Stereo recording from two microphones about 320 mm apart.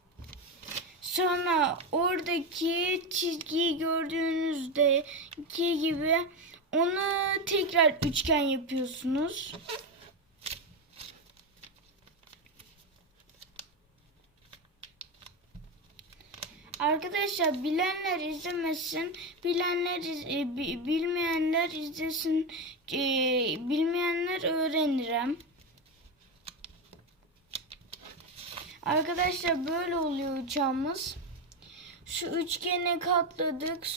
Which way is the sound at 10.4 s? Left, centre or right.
Centre.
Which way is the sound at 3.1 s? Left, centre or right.
Right.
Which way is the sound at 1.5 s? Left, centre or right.
Centre.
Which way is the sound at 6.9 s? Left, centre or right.
Right.